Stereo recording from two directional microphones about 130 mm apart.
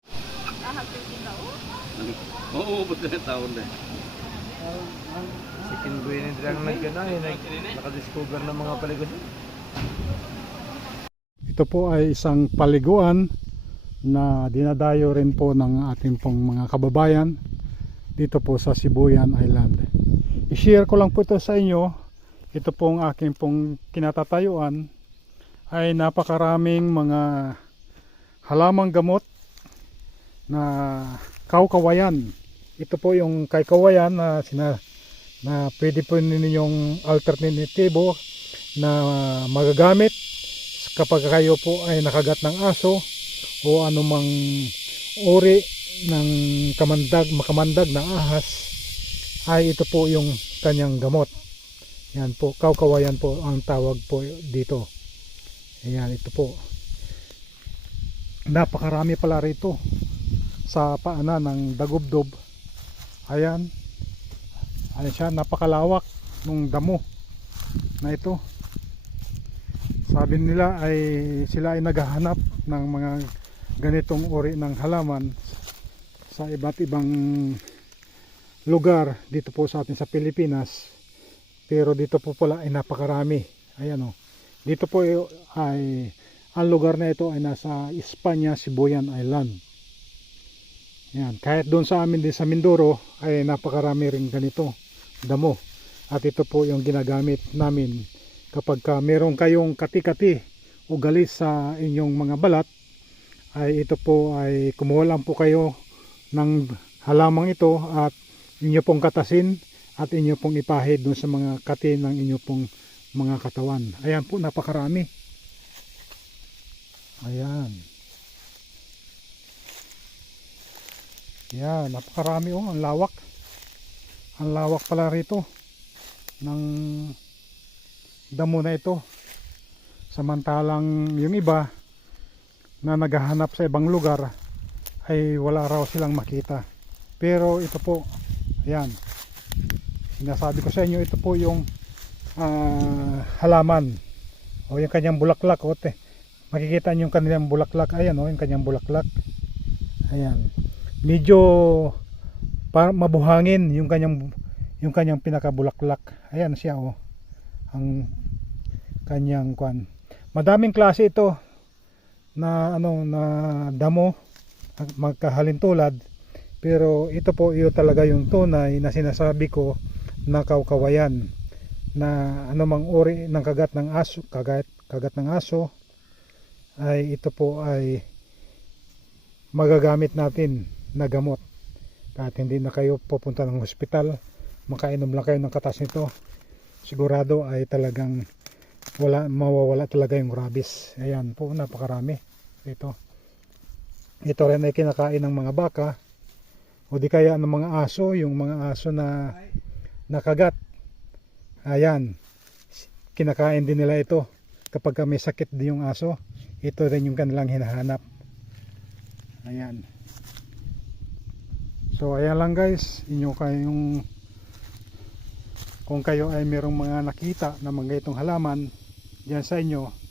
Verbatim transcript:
Oo, ba't na taon na eh. Si Kinbuy ni Drang nag-gana eh, nakadiscover ng mga paliguan. Ito po ay isang paliguan na dinadayo rin po ng ating pong mga kababayan dito po sa Sibuyan Island. I-share ko lang po ito sa inyo. Ito pong aking pong kinatatayuan ay napakaraming mga halamang gamot na kaukawayan. Ito po yung kaikawayan na sina, na pwede po ninyong alternatibo na magagamit kapag kayo po ay nakagat ng aso o anumang uri ng kamandag, makamandag na ahas, ay ito po yung kanyang gamot. Yan po, kaukawayan po ang tawag po dito. Ayan, ito po. Napakarami pala rito sa paanan ng Dagubdob. Ayan. Ayan siya, napakalawak ng damo na ito. Sabi nila ay sila ay naghahanap ng mga ganitong uri ng halaman sa iba't ibang lugar dito po sa atin sa Pilipinas, pero dito po pala ay napakarami. Ayan o, dito po ay ang lugar na ito ay nasa Espanya, Sibuyan Island. Yan, kahit doon sa amin din sa Mindoro ay napakarami rin ganito damo, at ito po yung ginagamit namin kapag ka meron kayong kati-kati o galis sa inyong mga balat. Ay ito po ay kumuha lang po kayo ng halamang ito at inyo pong katasin at inyo pong ipahid dun sa mga kati ng inyo pong mga katawan. Ayan po, napakarami. Ayan. Ayan, napakarami oh, ang lawak. Ang lawak pala rito ng damo na ito. Samantalang yung iba na naghahanap sa ibang lugar ay wala raw silang makita. Pero ito po, ayan, sinasabi ko sa inyo, ito po yung uh, halaman o yung kanyang bulaklak. O, te, makikita nyo yung kanyang bulaklak. Ayan o, yung kanyang bulaklak. Ayan, medyo para mabuhangin yung kanyang yung kanyang pinakabulaklak. Ayan siya o, ang kanyang kwan. Madaming klase ito na ano na damo magkahalintulad, pero ito po iyo talaga yung tunay na sinasabi ko na kaukawayan, na anumang uri ng kagat ng aso, kagat kagat ng aso ay ito po ay magagamit natin na gamot. Kahit hindi na kayo pupunta ng hospital, makainom lang kayo ng katas nito, sigurado ay talagang wala, mawawala talaga yung rabies. Ayan po, napakarami ito. Ito rin ay kinakain ng mga baka o di kaya ng mga aso, yung mga aso na nakagat. Ayan, kinakain din nila ito kapag may sakit din yung aso. Ito rin yung kanilang hinahanap. Ayan. So ayan lang guys, inyo kayong kung kayo ay merong mga nakita na mga itong halaman diyan sa inyo,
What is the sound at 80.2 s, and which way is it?
Speech, centre (ahead or behind).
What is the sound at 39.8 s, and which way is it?
Speech, 10° left (ahead or behind).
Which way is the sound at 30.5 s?
Centre (ahead or behind).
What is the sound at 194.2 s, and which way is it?
Speech, centre (ahead or behind).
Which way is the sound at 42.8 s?
5° right (ahead or behind).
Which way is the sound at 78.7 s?
Centre (ahead or behind).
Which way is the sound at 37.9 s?
5° right (ahead or behind).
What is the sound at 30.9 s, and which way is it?
Speech, 10° right (ahead or behind).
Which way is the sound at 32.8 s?
Centre (ahead or behind).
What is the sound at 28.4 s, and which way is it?
Speech, 5° right (ahead or behind).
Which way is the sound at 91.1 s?
10° left (ahead or behind).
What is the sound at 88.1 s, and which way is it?
Speech, 10° left (ahead or behind).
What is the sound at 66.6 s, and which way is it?
Speech, 5° left (ahead or behind).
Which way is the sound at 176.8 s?
Centre (ahead or behind).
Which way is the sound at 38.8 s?
Centre (ahead or behind).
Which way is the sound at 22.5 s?
5° left (ahead or behind).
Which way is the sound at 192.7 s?
5° left (ahead or behind).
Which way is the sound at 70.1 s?
5° left (ahead or behind).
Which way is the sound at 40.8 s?
5° right (ahead or behind).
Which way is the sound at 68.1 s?
5° left (ahead or behind).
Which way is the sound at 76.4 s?
15° left (ahead or behind).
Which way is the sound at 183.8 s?
10° right (ahead or behind).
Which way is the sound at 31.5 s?
25° left (ahead or behind).